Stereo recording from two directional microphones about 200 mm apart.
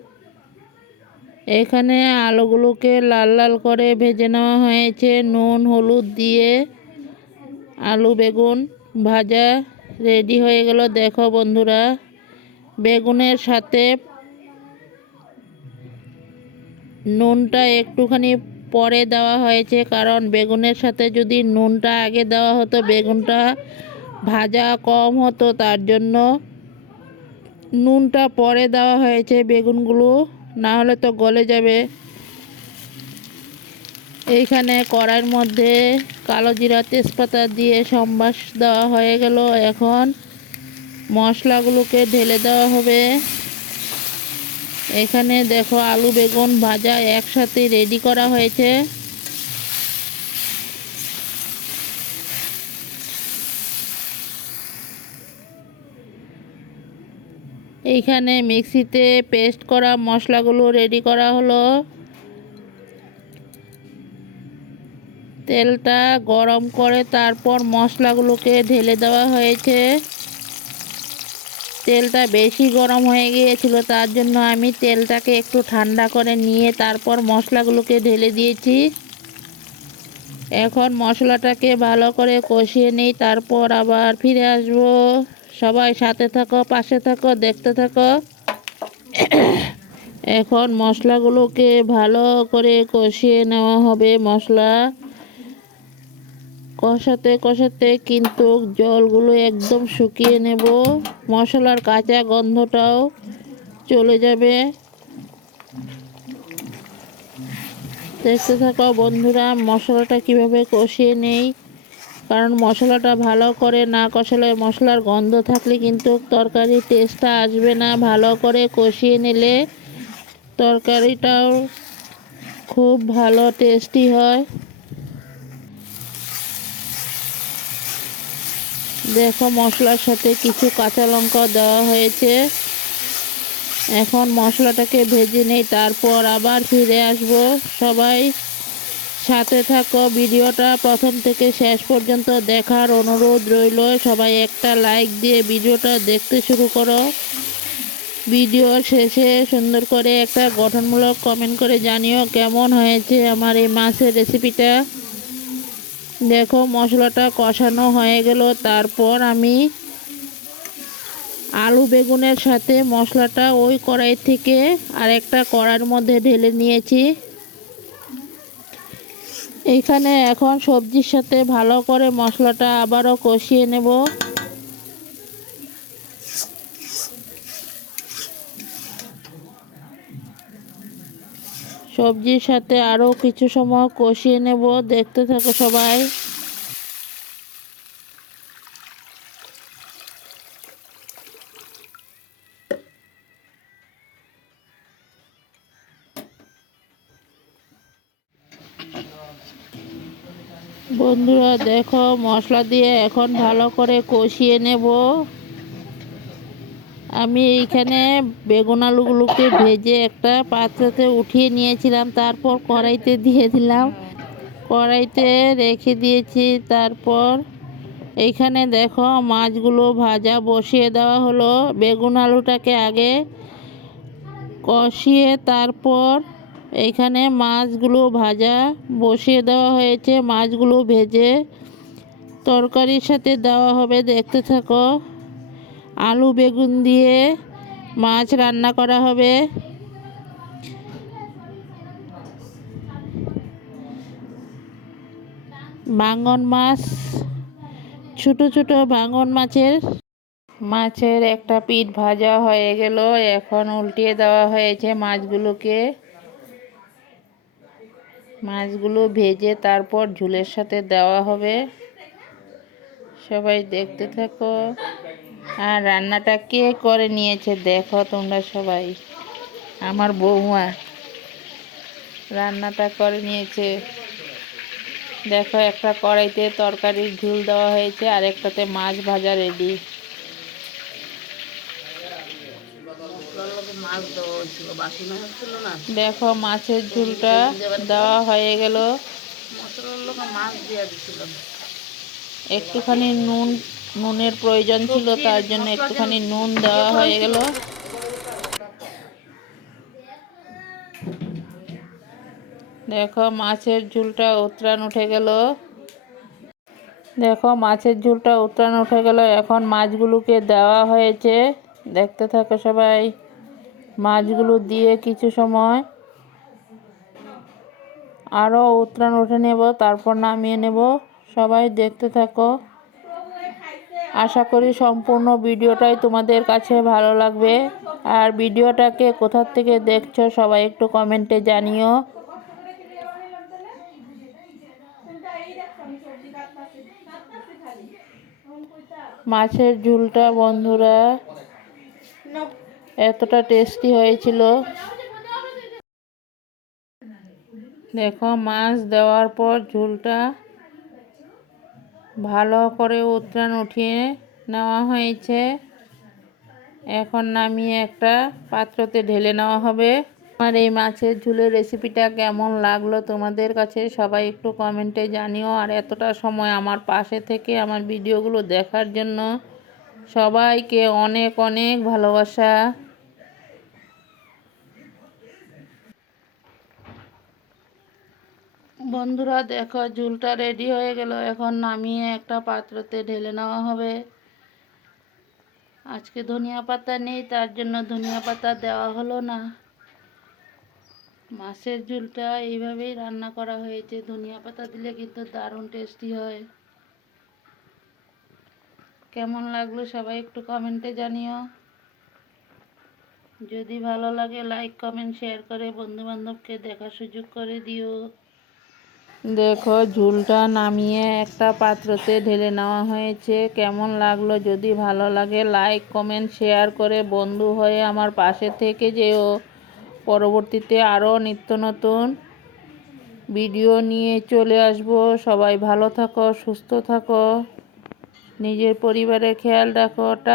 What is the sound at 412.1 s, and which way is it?
Speech, 20° left (ahead or behind).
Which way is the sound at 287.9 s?
35° left (ahead or behind).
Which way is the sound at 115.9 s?
35° left (ahead or behind).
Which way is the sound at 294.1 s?
30° left (ahead or behind).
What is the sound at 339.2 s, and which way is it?
Speech, 30° left (ahead or behind).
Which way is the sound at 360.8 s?
20° left (ahead or behind).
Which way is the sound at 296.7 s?
45° left (ahead or behind).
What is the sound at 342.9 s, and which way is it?
Speech, 30° left (ahead or behind).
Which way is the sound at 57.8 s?
40° left (ahead or behind).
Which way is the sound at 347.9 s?
20° left (ahead or behind).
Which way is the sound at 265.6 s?
25° left (ahead or behind).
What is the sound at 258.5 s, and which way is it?
Speech, 20° left (ahead or behind).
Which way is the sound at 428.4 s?
25° left (ahead or behind).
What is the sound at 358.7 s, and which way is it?
A woman's voice, 25° left (ahead or behind).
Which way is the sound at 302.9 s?
40° left (ahead or behind).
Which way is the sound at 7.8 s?
35° left (ahead or behind).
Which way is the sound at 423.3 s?
20° left (ahead or behind).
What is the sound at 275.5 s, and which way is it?
Frying, 20° left (ahead or behind).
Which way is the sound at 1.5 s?
35° left (ahead or behind).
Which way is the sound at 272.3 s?
30° left (ahead or behind).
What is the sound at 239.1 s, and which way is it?
Speech, 35° left (ahead or behind).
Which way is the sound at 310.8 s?
25° left (ahead or behind).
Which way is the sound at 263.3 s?
30° left (ahead or behind).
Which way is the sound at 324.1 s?
30° left (ahead or behind).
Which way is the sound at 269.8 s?
35° left (ahead or behind).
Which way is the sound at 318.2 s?
20° left (ahead or behind).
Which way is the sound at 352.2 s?
30° left (ahead or behind).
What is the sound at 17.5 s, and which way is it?
Speech, 35° left (ahead or behind).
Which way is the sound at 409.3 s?
25° left (ahead or behind).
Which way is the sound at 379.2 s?
25° left (ahead or behind).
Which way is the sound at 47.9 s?
35° left (ahead or behind).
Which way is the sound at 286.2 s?
20° left (ahead or behind).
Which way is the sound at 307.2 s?
25° left (ahead or behind).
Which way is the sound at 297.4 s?
Centre (ahead or behind).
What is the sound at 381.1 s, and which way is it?
A woman's voice, 25° left (ahead or behind).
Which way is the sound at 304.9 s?
20° left (ahead or behind).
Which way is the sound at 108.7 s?
35° left (ahead or behind).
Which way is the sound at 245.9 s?
35° left (ahead or behind).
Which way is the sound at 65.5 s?
40° left (ahead or behind).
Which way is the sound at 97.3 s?
35° left (ahead or behind).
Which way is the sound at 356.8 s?
30° left (ahead or behind).